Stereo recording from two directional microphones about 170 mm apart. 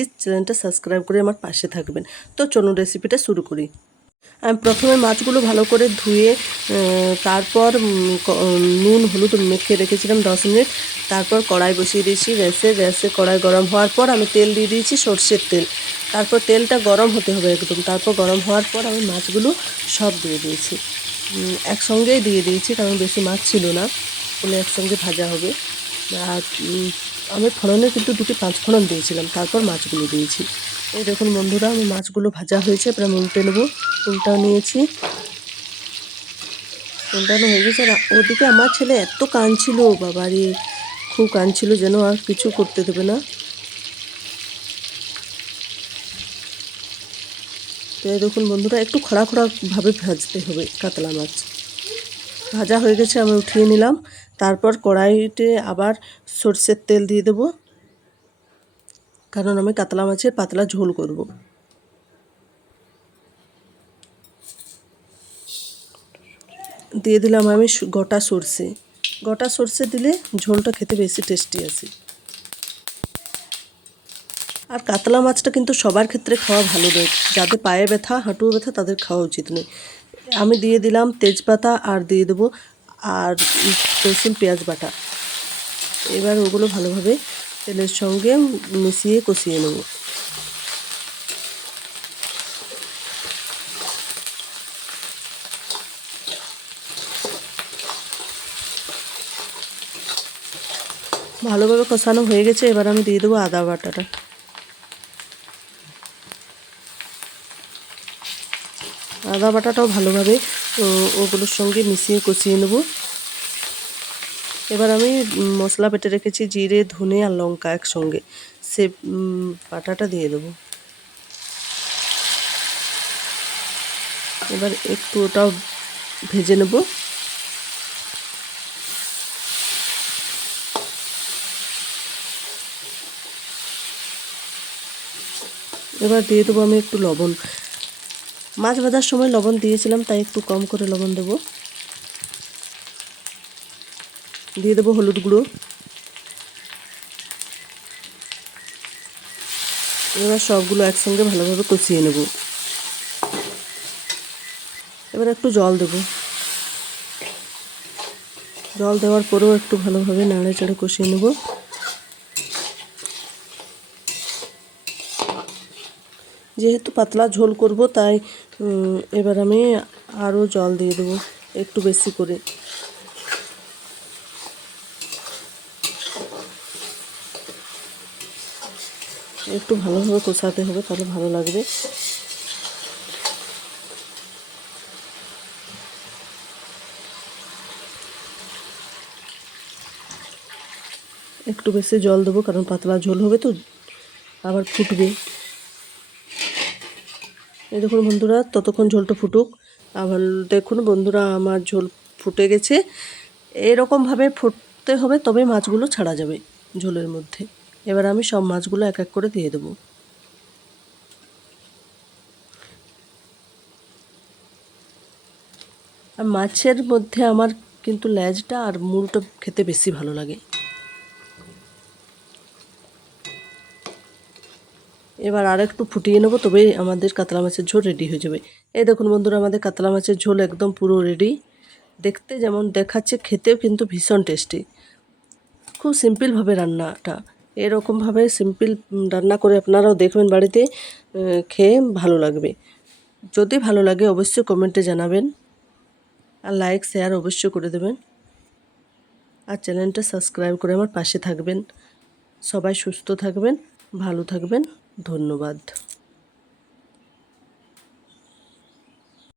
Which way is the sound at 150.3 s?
15° right (ahead or behind).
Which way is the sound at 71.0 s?
Centre (ahead or behind).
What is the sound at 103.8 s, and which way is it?
Speech, 15° right (ahead or behind).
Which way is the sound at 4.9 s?
5° right (ahead or behind).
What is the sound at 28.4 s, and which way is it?
Speech, 10° left (ahead or behind).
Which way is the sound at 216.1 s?
10° right (ahead or behind).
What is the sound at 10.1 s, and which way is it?
Speech, 5° right (ahead or behind).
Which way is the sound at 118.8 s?
Centre (ahead or behind).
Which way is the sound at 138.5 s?
Centre (ahead or behind).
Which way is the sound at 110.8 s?
5° left (ahead or behind).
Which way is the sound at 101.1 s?
5° right (ahead or behind).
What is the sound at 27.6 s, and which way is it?
Frying, 20° left (ahead or behind).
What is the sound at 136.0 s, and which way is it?
Speech, 5° right (ahead or behind).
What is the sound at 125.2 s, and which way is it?
Speech, centre (ahead or behind).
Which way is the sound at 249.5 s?
5° right (ahead or behind).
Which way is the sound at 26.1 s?
15° left (ahead or behind).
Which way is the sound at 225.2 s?
5° right (ahead or behind).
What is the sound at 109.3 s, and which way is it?
Speech, 5° right (ahead or behind).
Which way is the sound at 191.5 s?
5° right (ahead or behind).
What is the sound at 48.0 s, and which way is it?
Speech, 5° right (ahead or behind).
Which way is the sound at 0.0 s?
5° right (ahead or behind).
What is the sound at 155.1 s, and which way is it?
Frying, 10° right (ahead or behind).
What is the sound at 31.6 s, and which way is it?
Speech, 5° left (ahead or behind).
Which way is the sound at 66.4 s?
Centre (ahead or behind).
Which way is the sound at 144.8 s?
10° right (ahead or behind).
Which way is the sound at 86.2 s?
Centre (ahead or behind).